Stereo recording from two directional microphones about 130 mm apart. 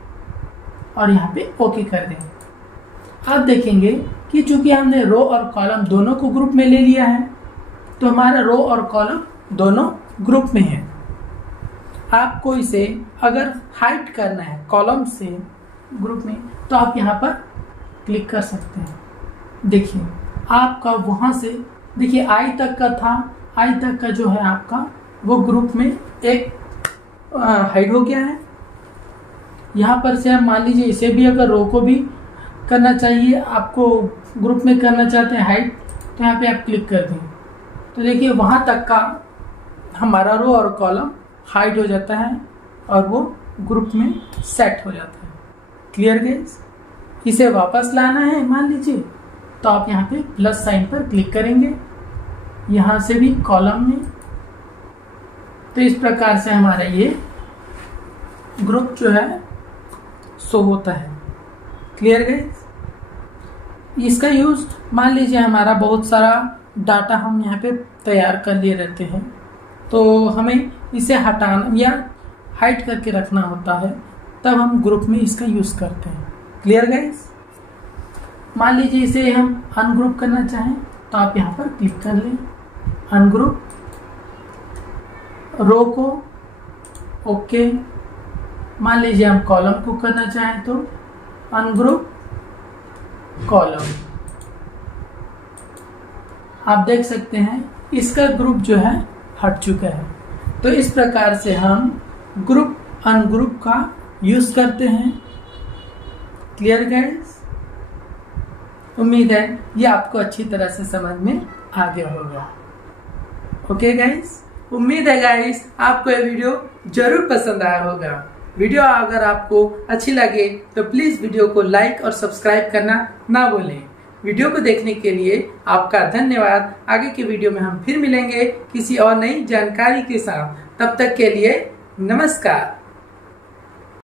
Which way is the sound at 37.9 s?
40° left (ahead or behind).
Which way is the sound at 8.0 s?
50° left (ahead or behind).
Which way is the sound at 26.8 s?
55° left (ahead or behind).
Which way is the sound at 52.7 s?
40° left (ahead or behind).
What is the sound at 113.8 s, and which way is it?
A woman's voice, 55° left (ahead or behind).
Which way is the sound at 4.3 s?
55° left (ahead or behind).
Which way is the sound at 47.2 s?
40° left (ahead or behind).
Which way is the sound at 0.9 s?
55° left (ahead or behind).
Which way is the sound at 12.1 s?
45° left (ahead or behind).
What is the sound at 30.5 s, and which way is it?
A woman's voice, 45° left (ahead or behind).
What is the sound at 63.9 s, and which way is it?
A woman's voice, 45° left (ahead or behind).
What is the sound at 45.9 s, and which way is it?
Speech, 50° left (ahead or behind).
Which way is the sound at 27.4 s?
45° left (ahead or behind).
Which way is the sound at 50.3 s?
45° left (ahead or behind).